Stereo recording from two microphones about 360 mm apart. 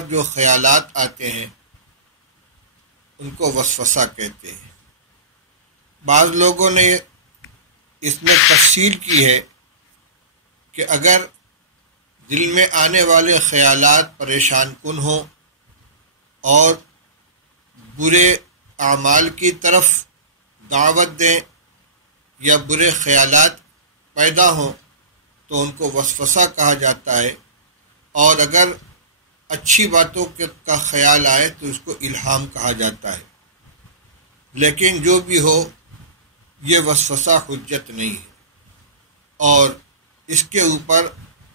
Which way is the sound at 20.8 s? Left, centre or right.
Right.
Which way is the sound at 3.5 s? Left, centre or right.
Centre.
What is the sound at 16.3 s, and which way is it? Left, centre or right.
Speech, centre.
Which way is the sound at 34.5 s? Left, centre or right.
Centre.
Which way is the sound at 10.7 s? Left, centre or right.
Right.